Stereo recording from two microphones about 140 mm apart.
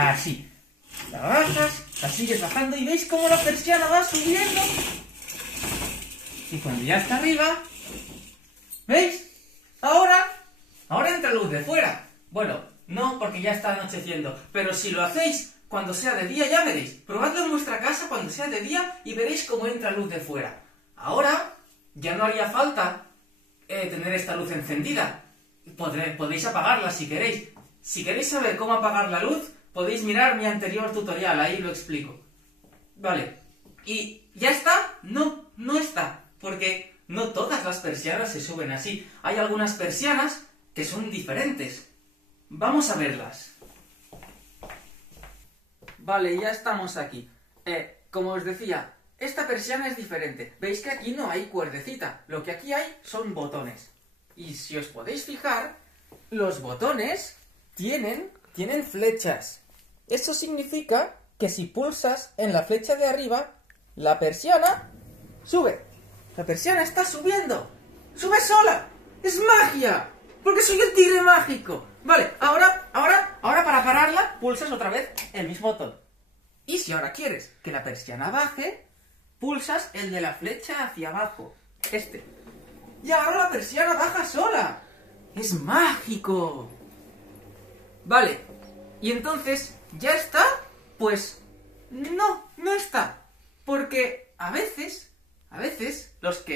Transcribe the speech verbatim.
Así. La bajas, la sigues bajando y veis cómo la persiana va subiendo. Y cuando ya está arriba, ¿veis? Ahora, ahora entra luz de fuera. Bueno, no porque ya está anocheciendo, pero si lo hacéis cuando sea de día ya veréis. Probadlo en vuestra casa cuando sea de día y veréis cómo entra luz de fuera. Ahora ya no haría falta eh, tener esta luz encendida. Podré, podéis apagarla si queréis. Si queréis saber cómo apagar la luz, podéis mirar mi anterior tutorial, ahí lo explico. Vale. ¿Y ya está? No, no está. Porque no todas las persianas se suben así. Hay algunas persianas que son diferentes. Vamos a verlas. Vale, ya estamos aquí. Eh, como os decía, esta persiana es diferente. Veis que aquí no hay cuerdecita. Lo que aquí hay son botones. Y si os podéis fijar, los botones tienen, tienen flechas. Eso significa que si pulsas en la flecha de arriba, la persiana sube. La persiana está subiendo. ¡Sube sola! ¡Es magia! Porque soy el tigre mágico. Vale, ahora, ahora, ahora para pararla, pulsas otra vez el mismo botón. Y si ahora quieres que la persiana baje, pulsas el de la flecha hacia abajo. Este. Y ahora la persiana baja sola. ¡Es mágico! Vale. Y entonces, ¿ya está? Pues no, no está. Porque a veces, a veces, los que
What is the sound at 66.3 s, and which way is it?
A woman's voice, 65° left (ahead or behind).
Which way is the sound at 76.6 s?
40° left (ahead or behind).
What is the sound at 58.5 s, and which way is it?
Speech, 35° left (ahead or behind).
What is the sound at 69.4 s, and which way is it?
A woman's voice, 25° left (ahead or behind).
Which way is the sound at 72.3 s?
Centre (ahead or behind).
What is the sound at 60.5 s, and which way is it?
Speech, 55° left (ahead or behind).